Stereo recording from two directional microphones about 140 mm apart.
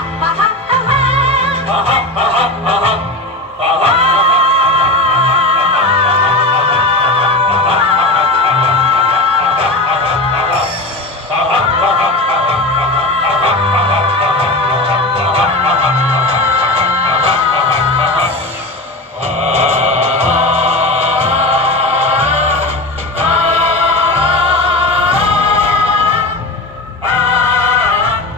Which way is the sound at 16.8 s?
40° right (ahead or behind).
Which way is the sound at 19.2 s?
50° right (ahead or behind).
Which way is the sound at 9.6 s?
40° right (ahead or behind).